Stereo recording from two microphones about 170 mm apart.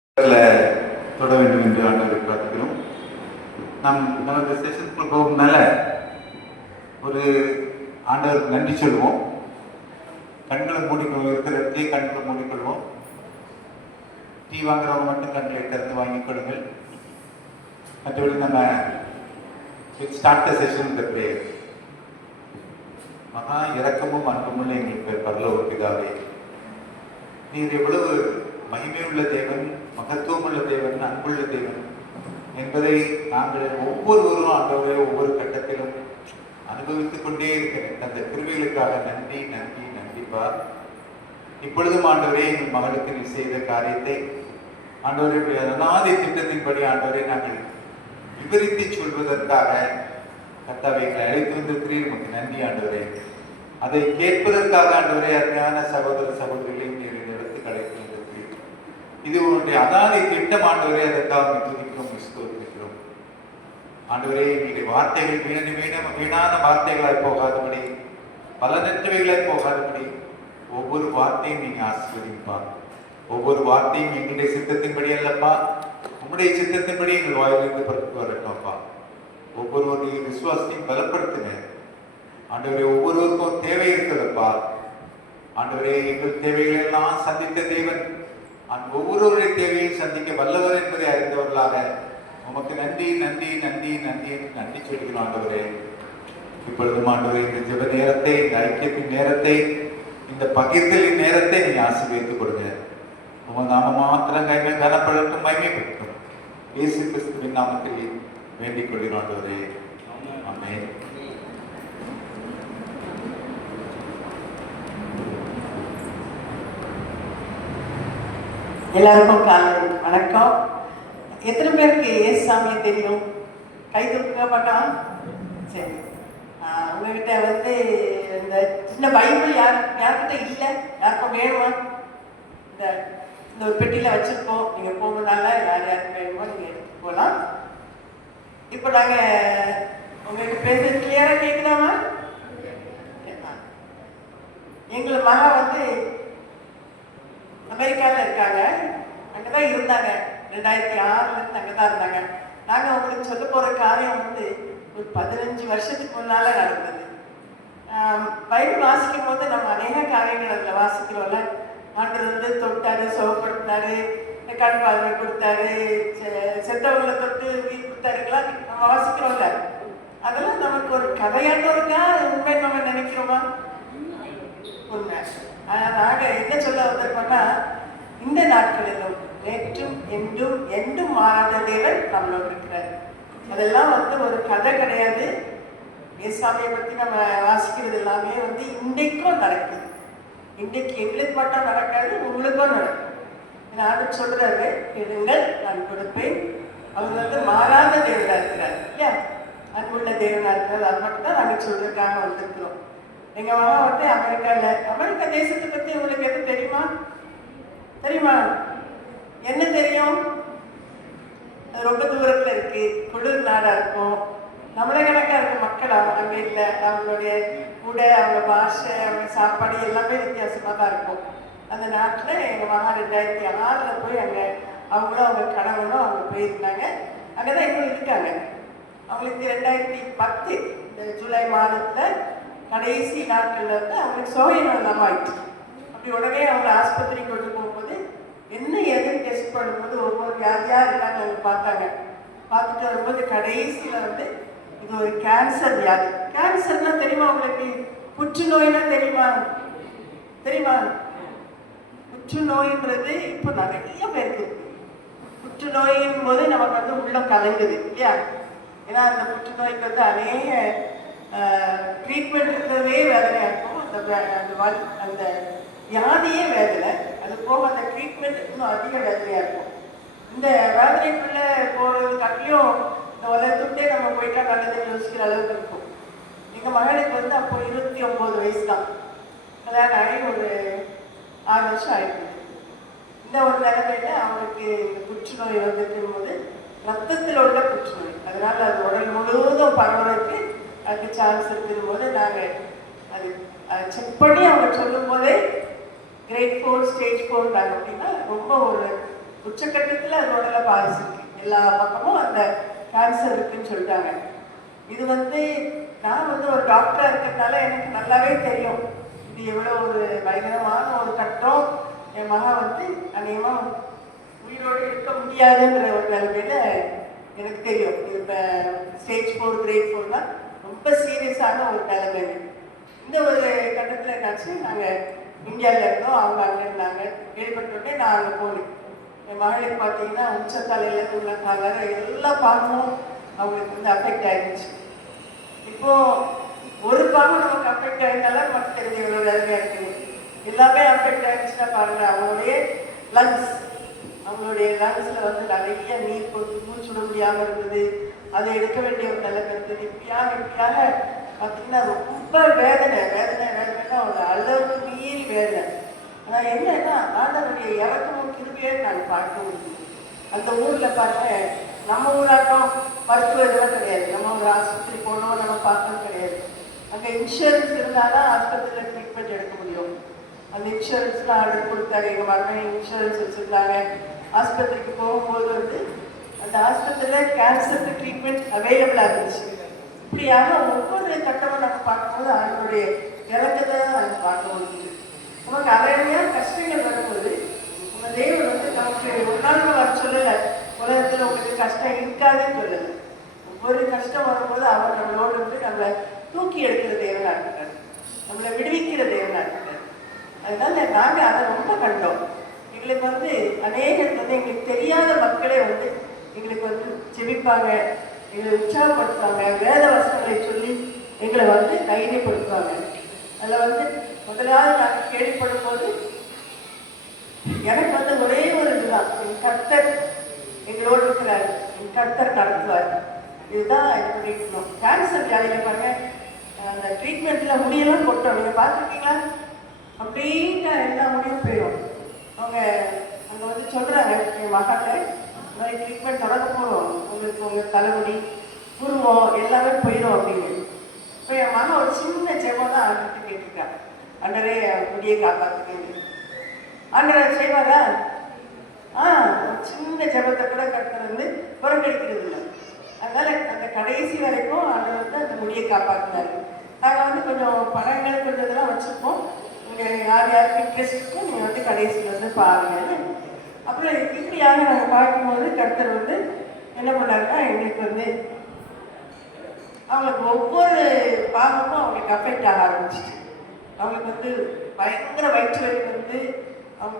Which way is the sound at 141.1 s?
35° left (ahead or behind).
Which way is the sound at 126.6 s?
35° left (ahead or behind).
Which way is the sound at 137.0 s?
35° left (ahead or behind).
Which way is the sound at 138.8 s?
35° left (ahead or behind).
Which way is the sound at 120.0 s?
35° left (ahead or behind).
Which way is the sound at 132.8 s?
35° left (ahead or behind).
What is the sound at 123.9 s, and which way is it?
A woman's voice, 35° left (ahead or behind).